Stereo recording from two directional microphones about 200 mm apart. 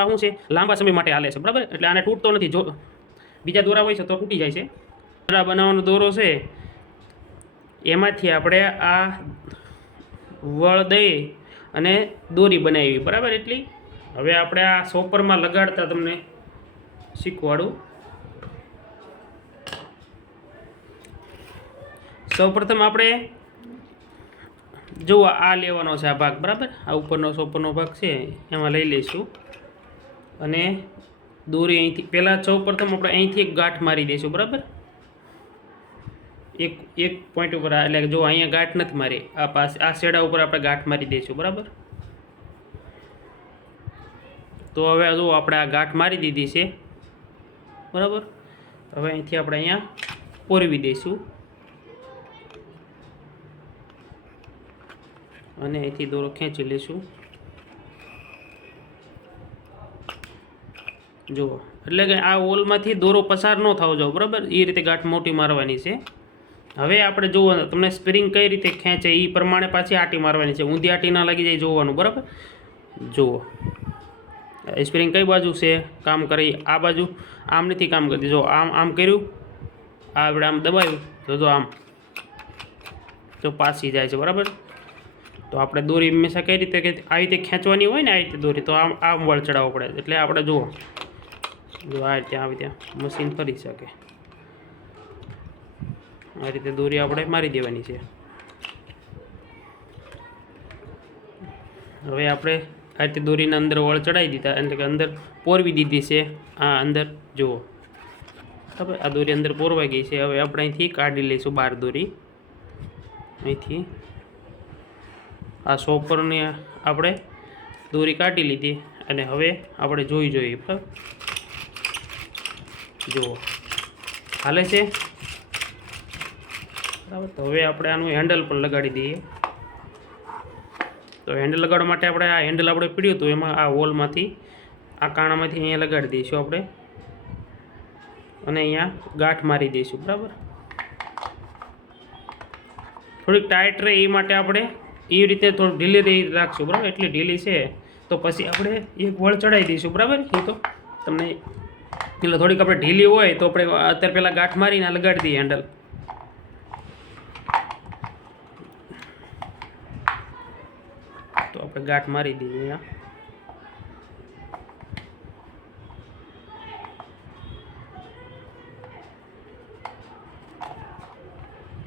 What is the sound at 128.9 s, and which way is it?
Speech, 55° left (ahead or behind).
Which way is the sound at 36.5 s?
50° left (ahead or behind).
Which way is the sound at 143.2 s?
55° left (ahead or behind).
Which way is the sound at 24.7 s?
55° left (ahead or behind).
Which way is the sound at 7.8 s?
55° left (ahead or behind).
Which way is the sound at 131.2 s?
55° left (ahead or behind).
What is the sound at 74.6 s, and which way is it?
Speech, 50° left (ahead or behind).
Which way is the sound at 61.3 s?
55° left (ahead or behind).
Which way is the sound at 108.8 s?
55° left (ahead or behind).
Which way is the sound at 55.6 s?
55° left (ahead or behind).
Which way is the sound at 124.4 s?
55° left (ahead or behind).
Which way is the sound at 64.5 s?
60° left (ahead or behind).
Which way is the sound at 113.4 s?
55° left (ahead or behind).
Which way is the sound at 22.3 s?
55° left (ahead or behind).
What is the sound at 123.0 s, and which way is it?
Mechanisms, 5° right (ahead or behind).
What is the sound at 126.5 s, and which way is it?
Mechanisms, 5° right (ahead or behind).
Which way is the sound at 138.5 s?
55° left (ahead or behind).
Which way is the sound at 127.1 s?
50° left (ahead or behind).